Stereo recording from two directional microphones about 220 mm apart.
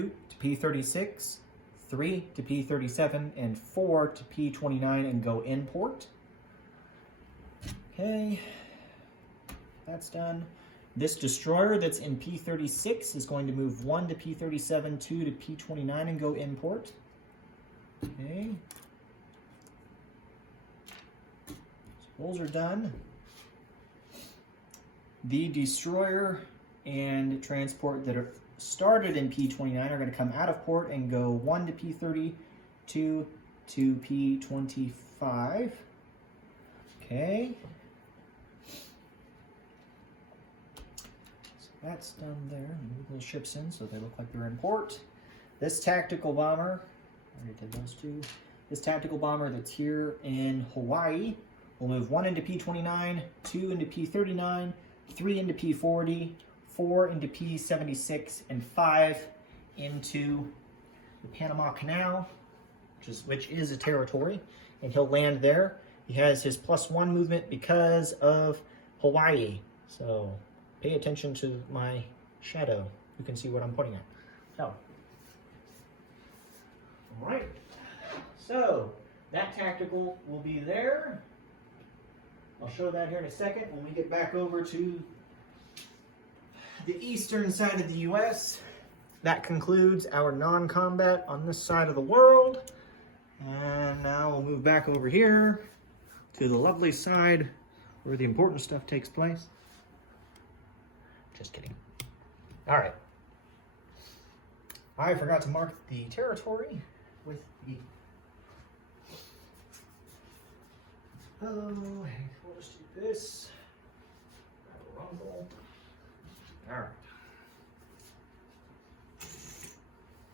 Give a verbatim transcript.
to P thirty-six, three to P thirty-seven, and four to P twenty-nine and go import. Okay, that's done. This destroyer that's in P thirty-six is going to move one to P thirty-seven, two to P twenty-nine and go import. Okay. So those are done. The destroyer and transport that are started in P twenty-nine are going to come out of port and go one to P thirty, two to P twenty-five. Okay. So that's done there. Move those ships in so they look like they're in port. This tactical bomber, I already did those two. This tactical bomber that's here in Hawaii will move one into P twenty-nine, two into P thirty-nine, three into P forty, four into P seventy-six, and five into the Panama Canal, which is, which is a territory, and he'll land there. He has his plus one movement because of Hawaii, so pay attention to my shadow. You can see what I'm pointing at. So, all right, so that tactical will be there. I'll show that here in a second when we get back over to the eastern side of the U S That concludes our non-combat on this side of the world. And now we'll move back over here to the lovely side where the important stuff takes place. Just kidding. All right. I forgot to mark the territory with the... Oh, we'll just do this. Rumble. All right.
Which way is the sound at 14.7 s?
30° left (ahead or behind).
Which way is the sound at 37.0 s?
30° left (ahead or behind).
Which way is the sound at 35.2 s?
35° left (ahead or behind).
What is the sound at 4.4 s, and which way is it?
Speech, 25° left (ahead or behind).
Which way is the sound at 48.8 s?
30° left (ahead or behind).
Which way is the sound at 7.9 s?
25° left (ahead or behind).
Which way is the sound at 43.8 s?
35° left (ahead or behind).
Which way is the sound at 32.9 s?
30° left (ahead or behind).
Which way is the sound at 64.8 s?
25° left (ahead or behind).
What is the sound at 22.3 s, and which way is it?
Speech, 30° left (ahead or behind).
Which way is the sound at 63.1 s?
45° left (ahead or behind).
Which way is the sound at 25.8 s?
30° left (ahead or behind).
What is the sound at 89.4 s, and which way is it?
Speech, 15° left (ahead or behind).